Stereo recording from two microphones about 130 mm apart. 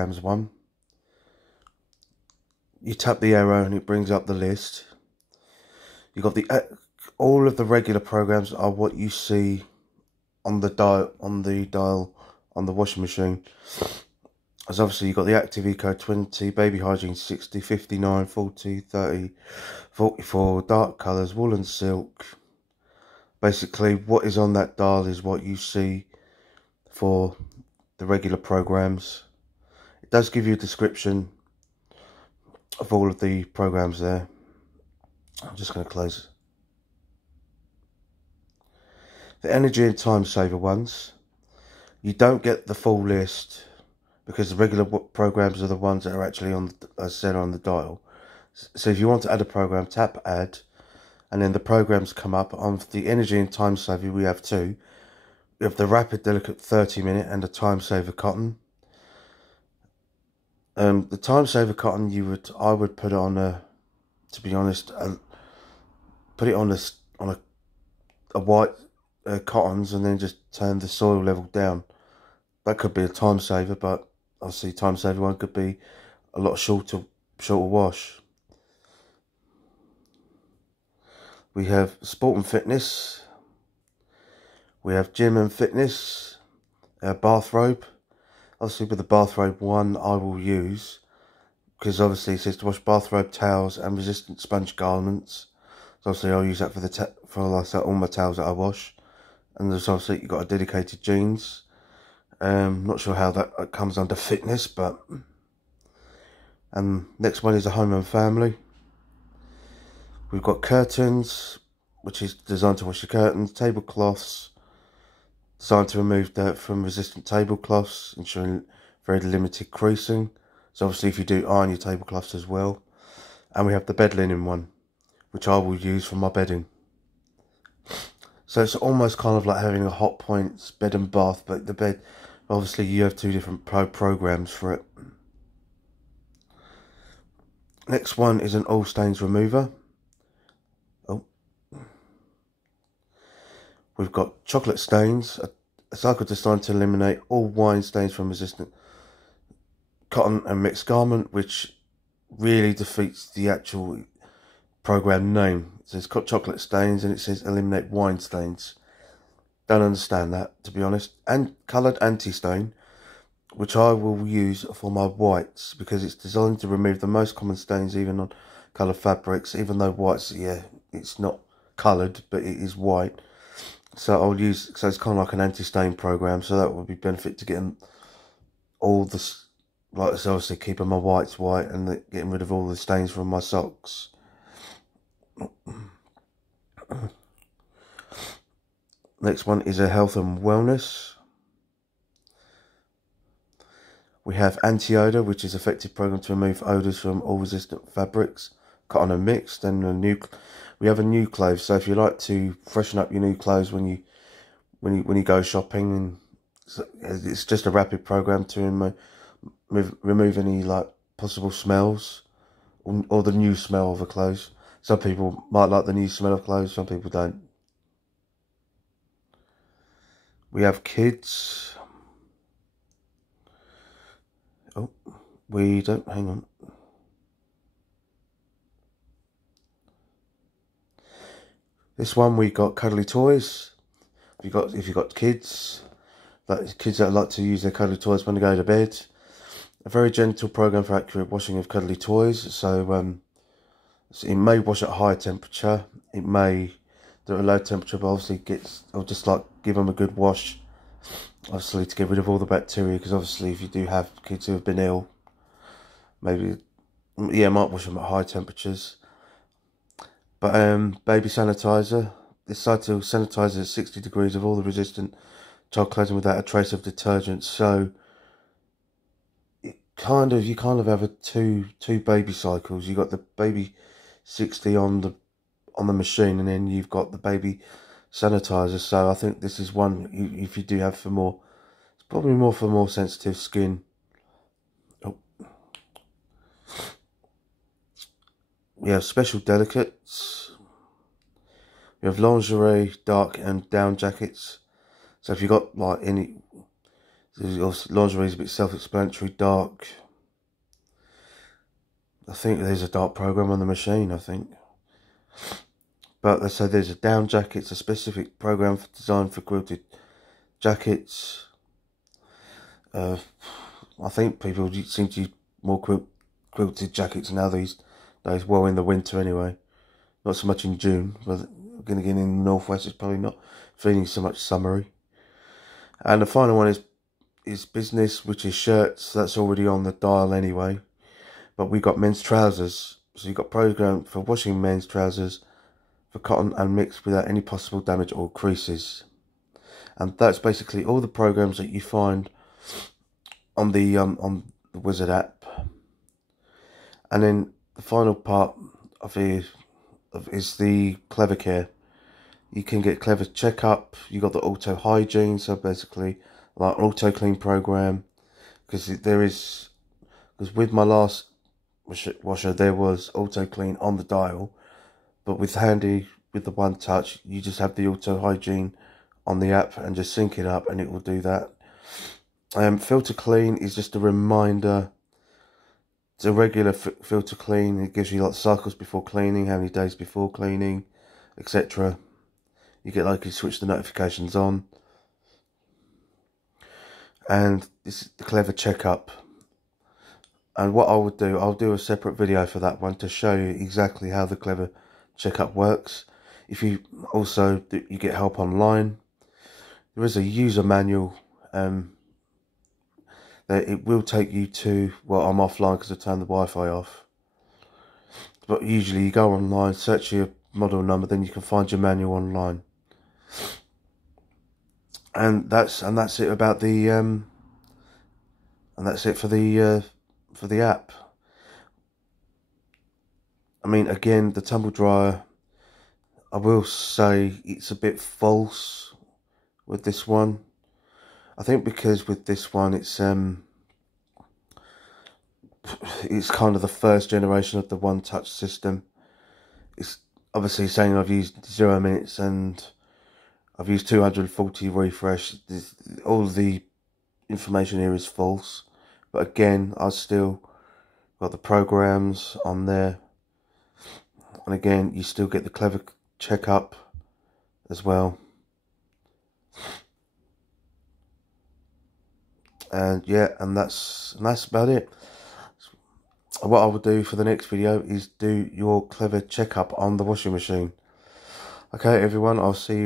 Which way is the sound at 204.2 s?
30° right (ahead or behind).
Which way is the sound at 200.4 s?
25° right (ahead or behind).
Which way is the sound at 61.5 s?
15° right (ahead or behind).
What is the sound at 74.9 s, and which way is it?
Speech, 25° right (ahead or behind).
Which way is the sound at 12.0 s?
25° right (ahead or behind).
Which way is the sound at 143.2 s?
25° right (ahead or behind).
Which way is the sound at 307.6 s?
25° right (ahead or behind).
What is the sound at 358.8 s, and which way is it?
Speech, 25° right (ahead or behind).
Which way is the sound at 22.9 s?
20° right (ahead or behind).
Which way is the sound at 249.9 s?
30° right (ahead or behind).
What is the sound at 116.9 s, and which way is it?
Speech, 25° right (ahead or behind).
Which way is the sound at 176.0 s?
Centre (ahead or behind).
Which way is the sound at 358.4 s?
Centre (ahead or behind).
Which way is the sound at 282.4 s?
30° right (ahead or behind).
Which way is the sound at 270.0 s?
10° right (ahead or behind).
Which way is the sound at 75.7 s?
25° right (ahead or behind).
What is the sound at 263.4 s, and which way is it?
Speech, 30° right (ahead or behind).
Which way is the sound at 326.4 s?
Centre (ahead or behind).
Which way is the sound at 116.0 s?
5° right (ahead or behind).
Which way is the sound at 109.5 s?
25° right (ahead or behind).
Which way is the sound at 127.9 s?
30° right (ahead or behind).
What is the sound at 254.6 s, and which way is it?
Speech, 30° right (ahead or behind).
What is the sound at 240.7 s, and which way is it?
Speech, 30° right (ahead or behind).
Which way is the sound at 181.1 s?
25° right (ahead or behind).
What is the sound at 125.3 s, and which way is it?
Speech, centre (ahead or behind).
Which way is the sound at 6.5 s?
25° right (ahead or behind).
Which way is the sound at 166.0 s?
Centre (ahead or behind).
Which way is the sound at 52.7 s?
25° right (ahead or behind).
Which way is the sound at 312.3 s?
25° right (ahead or behind).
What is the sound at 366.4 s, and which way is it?
Speech, centre (ahead or behind).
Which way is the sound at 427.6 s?
Centre (ahead or behind).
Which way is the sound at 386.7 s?
Centre (ahead or behind).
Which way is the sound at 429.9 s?
5° right (ahead or behind).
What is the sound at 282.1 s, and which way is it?
Speech, 20° right (ahead or behind).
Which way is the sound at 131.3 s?
30° right (ahead or behind).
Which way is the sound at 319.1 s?
25° right (ahead or behind).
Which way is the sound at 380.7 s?
Centre (ahead or behind).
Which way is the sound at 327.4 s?
25° right (ahead or behind).